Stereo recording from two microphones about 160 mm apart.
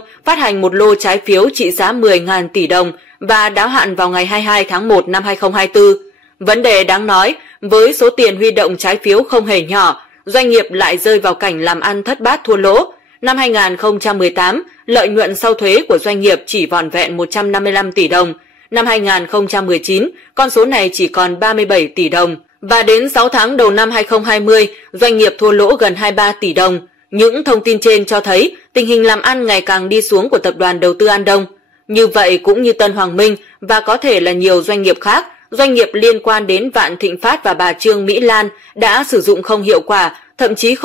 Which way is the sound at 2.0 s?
15° left (ahead or behind).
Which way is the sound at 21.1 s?
15° left (ahead or behind).